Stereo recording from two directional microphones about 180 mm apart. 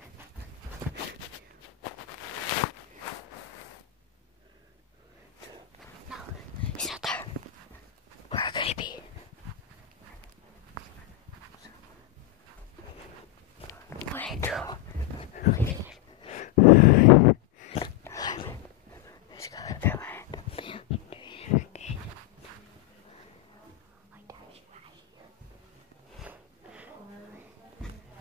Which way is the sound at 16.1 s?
40° left (ahead or behind).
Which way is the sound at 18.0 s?
20° left (ahead or behind).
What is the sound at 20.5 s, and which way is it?
Whispering, 30° left (ahead or behind).